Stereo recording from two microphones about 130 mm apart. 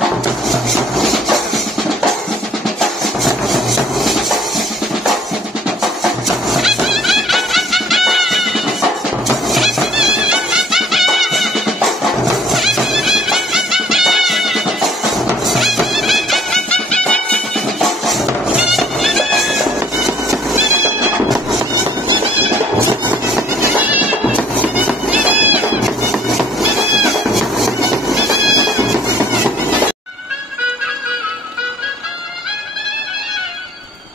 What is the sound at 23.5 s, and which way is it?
Goat, 20° right (ahead or behind).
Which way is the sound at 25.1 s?
10° right (ahead or behind).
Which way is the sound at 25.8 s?
Centre (ahead or behind).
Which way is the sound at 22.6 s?
15° right (ahead or behind).